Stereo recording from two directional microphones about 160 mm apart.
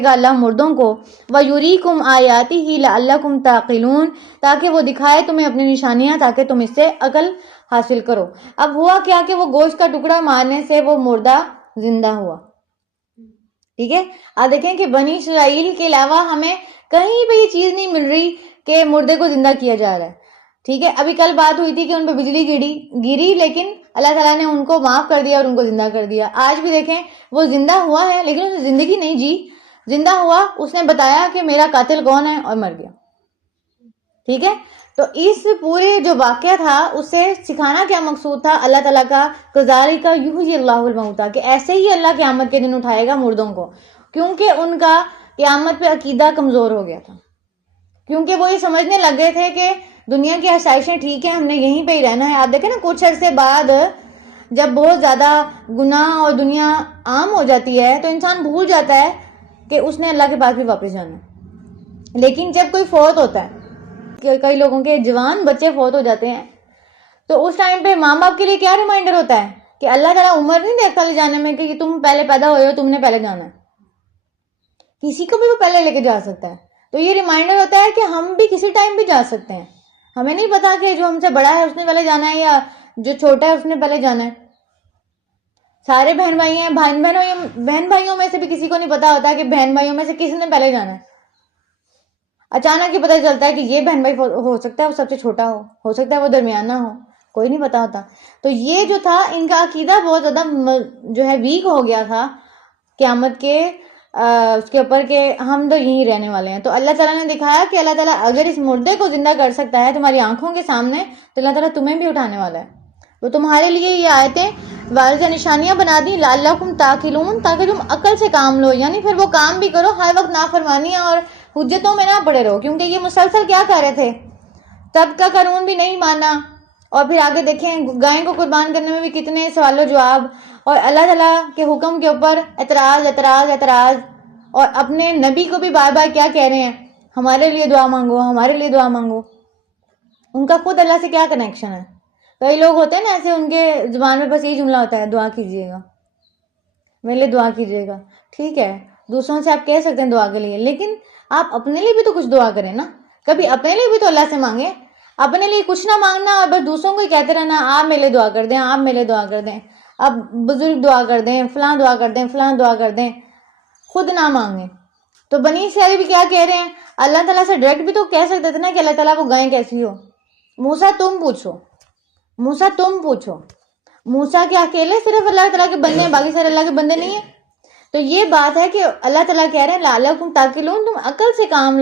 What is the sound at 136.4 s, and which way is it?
A woman's voice, 40° right (ahead or behind).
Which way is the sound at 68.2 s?
35° right (ahead or behind).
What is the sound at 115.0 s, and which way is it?
A woman's voice, 30° right (ahead or behind).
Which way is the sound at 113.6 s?
30° right (ahead or behind).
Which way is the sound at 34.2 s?
30° right (ahead or behind).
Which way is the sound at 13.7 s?
35° right (ahead or behind).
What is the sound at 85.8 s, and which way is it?
A woman's voice, 35° right (ahead or behind).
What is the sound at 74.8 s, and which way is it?
A woman's voice, 35° right (ahead or behind).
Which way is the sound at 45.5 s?
35° right (ahead or behind).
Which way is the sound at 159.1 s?
35° right (ahead or behind).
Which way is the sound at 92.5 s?
35° right (ahead or behind).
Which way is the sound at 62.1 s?
35° right (ahead or behind).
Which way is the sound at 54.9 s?
35° right (ahead or behind).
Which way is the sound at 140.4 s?
35° right (ahead or behind).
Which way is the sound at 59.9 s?
35° right (ahead or behind).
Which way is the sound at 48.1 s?
35° right (ahead or behind).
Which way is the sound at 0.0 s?
25° right (ahead or behind).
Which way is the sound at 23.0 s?
35° right (ahead or behind).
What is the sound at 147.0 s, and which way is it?
A woman's voice, 35° right (ahead or behind).